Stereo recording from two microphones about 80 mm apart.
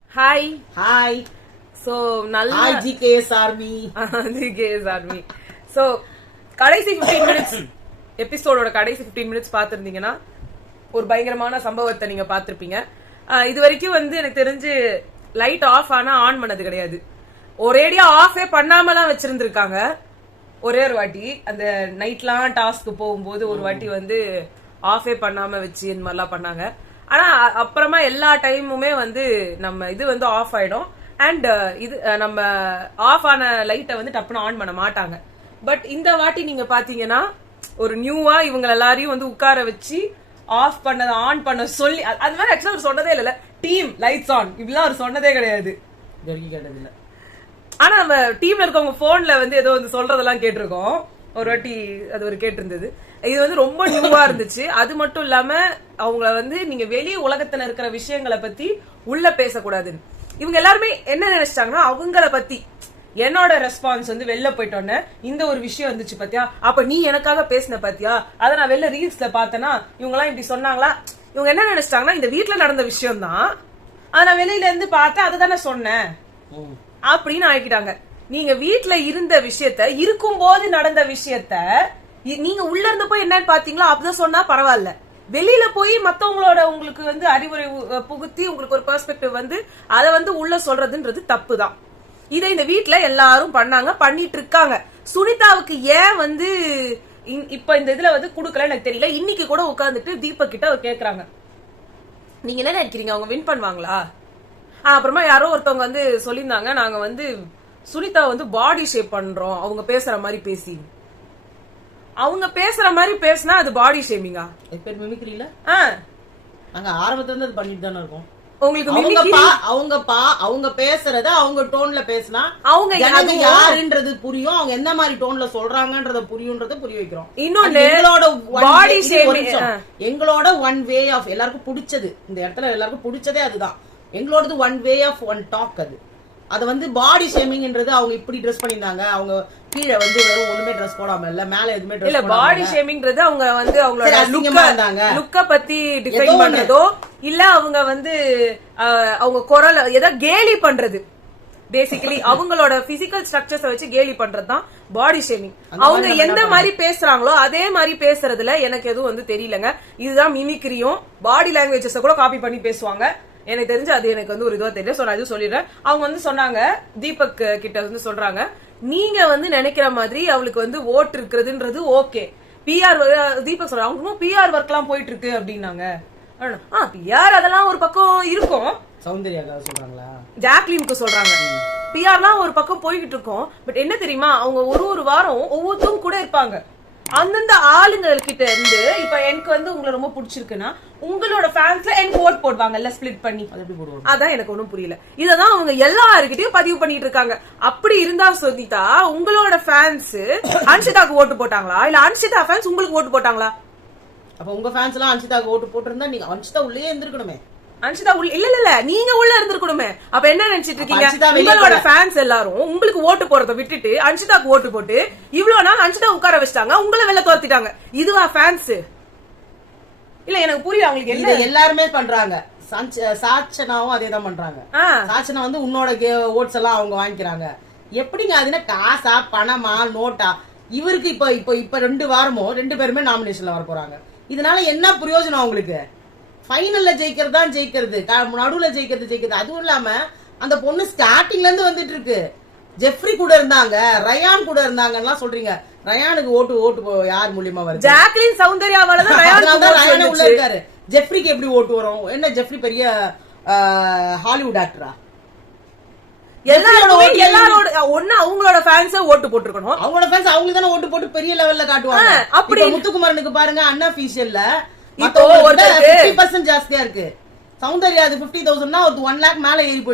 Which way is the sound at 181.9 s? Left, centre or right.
Right.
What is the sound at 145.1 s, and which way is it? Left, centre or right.
A woman's voice, right.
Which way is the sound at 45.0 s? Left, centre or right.
Centre.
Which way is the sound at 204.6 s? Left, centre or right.
Left.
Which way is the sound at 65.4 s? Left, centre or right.
Centre.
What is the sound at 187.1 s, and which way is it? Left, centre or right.
A woman's voice, right.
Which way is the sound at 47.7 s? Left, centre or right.
Right.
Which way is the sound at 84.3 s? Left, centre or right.
Right.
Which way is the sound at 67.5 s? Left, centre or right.
Right.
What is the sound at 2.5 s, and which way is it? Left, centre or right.
A woman's voice, left.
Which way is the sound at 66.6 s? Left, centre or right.
Right.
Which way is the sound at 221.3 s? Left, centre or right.
Left.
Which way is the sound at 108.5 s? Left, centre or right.
Right.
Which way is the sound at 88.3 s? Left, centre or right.
Right.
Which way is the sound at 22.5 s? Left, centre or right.
Centre.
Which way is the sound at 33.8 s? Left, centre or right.
Centre.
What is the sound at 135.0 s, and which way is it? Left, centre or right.
A woman's voice, left.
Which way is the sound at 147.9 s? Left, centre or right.
Centre.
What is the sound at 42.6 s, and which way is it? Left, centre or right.
A woman's voice, right.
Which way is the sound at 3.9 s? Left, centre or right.
Right.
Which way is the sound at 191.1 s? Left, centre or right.
Right.